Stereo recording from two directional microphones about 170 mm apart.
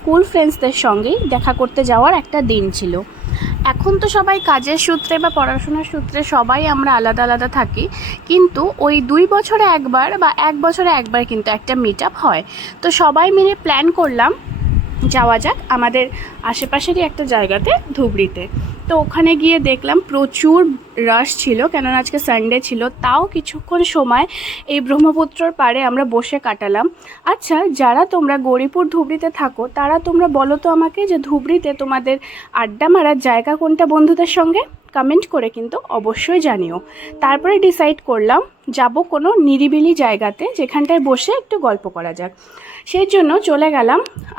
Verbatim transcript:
School ফ্রেন্ডসদের সঙ্গেই দেখা করতে যাওয়ার একটা দিন ছিল। এখন তো সবাই কাজের সূত্রে বা পড়াশোনার সূত্রে সবাই আমরা আলাদা আলাদা থাকি, কিন্তু ওই দুই বছরে একবার বা এক বছরে একবার কিন্তু একটা মিট আপ হয়। তো সবাই মিলে প্ল্যান করলাম যাওয়া যাক আমাদের আশেপাশেরই একটা জায়গাতে, ধুবড়িতে। তো ওখানে গিয়ে দেখলাম প্রচুর রাশ ছিল, কেননা আজকে সানডে ছিল। তাও কিছুক্ষণ সময় এই ব্রহ্মপুত্রর পাড়ে আমরা বসে কাটালাম। আচ্ছা, যারা তোমরা গৌরীপুর ধুবড়িতে থাকো তারা তোমরা বলো তো আমাকে যে ধুবড়িতে তোমাদের আড্ডা মারার জায়গা কোনটা বন্ধুদের সঙ্গে? কমেন্ট করে কিন্তু অবশ্যই জানিও। তারপরে ডিসাইড করলাম যাব কোনো নিরিবিলি জায়গাতে, যেখানটায় বসে একটু গল্প করা যাক। সেই জন্য চলে গেলাম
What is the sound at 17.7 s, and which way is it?
Speech, 10° right (ahead or behind).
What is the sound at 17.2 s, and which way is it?
Speech, 25° right (ahead or behind).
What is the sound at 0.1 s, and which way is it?
Speech, 20° right (ahead or behind).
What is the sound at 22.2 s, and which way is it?
A woman's voice, 15° right (ahead or behind).